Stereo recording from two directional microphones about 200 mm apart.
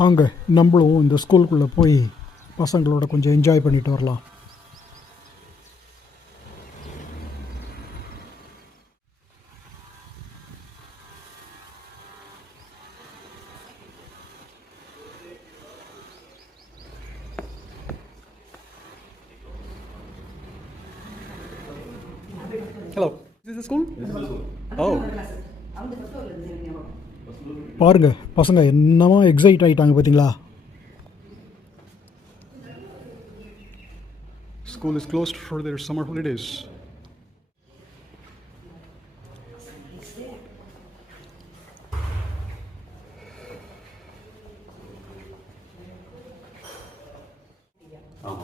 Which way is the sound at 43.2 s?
Centre (ahead or behind).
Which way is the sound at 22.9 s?
Centre (ahead or behind).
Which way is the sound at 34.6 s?
5° left (ahead or behind).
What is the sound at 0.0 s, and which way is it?
Speech, 20° left (ahead or behind).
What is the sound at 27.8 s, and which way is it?
Speech, 25° left (ahead or behind).